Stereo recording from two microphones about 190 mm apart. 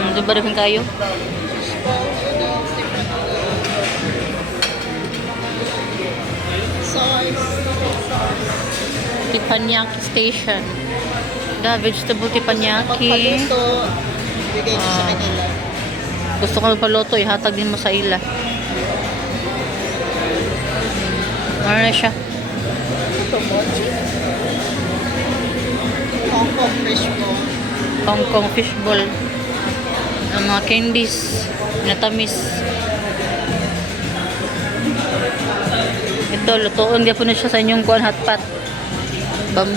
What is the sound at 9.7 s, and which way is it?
A woman's voice, 25° right (ahead or behind).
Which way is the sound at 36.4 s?
10° right (ahead or behind).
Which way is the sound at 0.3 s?
Centre (ahead or behind).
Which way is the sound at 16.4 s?
15° right (ahead or behind).